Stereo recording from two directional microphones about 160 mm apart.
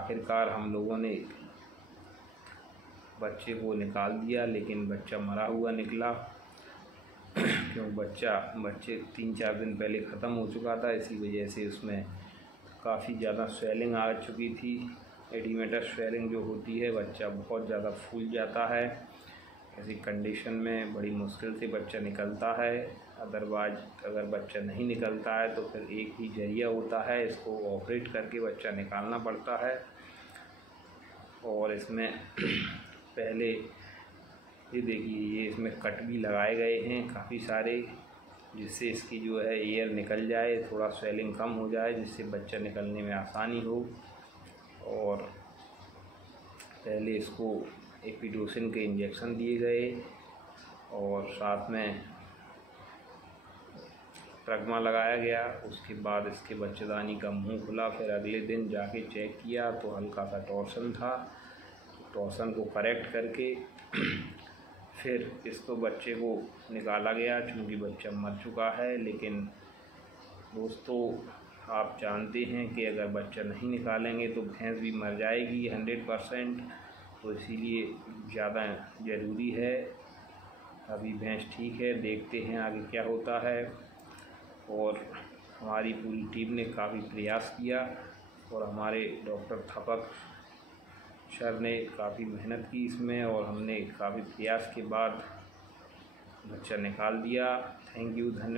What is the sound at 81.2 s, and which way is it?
Speech, 10° right (ahead or behind).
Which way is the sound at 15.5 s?
10° right (ahead or behind).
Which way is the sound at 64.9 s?
10° right (ahead or behind).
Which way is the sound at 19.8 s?
10° right (ahead or behind).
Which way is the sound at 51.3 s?
10° right (ahead or behind).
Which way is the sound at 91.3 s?
15° right (ahead or behind).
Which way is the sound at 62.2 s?
10° right (ahead or behind).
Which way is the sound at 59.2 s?
10° right (ahead or behind).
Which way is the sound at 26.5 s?
10° right (ahead or behind).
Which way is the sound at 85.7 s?
10° right (ahead or behind).